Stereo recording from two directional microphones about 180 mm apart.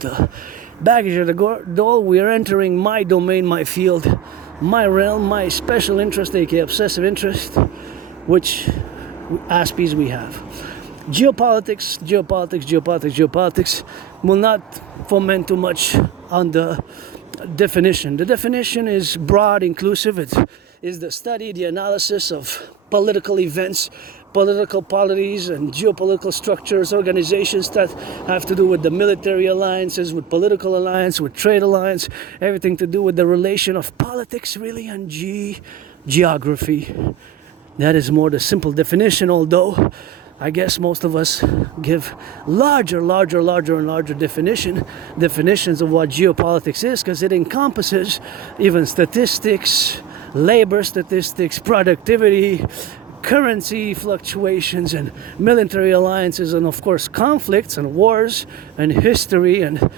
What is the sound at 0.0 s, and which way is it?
Speech, 55° right (ahead or behind).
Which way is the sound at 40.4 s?
60° right (ahead or behind).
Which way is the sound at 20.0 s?
60° right (ahead or behind).